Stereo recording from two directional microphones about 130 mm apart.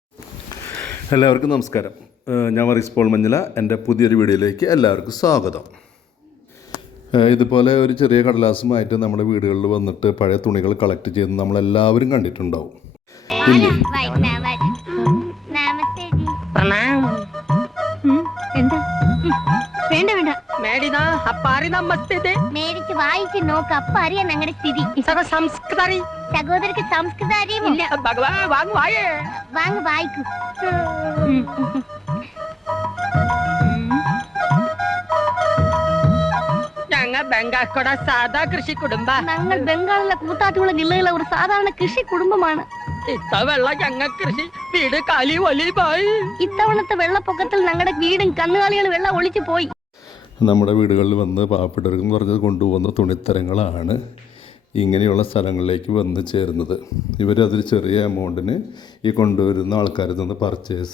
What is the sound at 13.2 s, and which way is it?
Music, centre (ahead or behind).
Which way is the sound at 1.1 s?
35° left (ahead or behind).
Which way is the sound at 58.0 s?
25° left (ahead or behind).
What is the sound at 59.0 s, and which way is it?
Speech, 35° left (ahead or behind).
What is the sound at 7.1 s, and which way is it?
Speech, 40° left (ahead or behind).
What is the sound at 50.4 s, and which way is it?
A man's voice, 35° left (ahead or behind).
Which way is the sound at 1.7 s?
20° left (ahead or behind).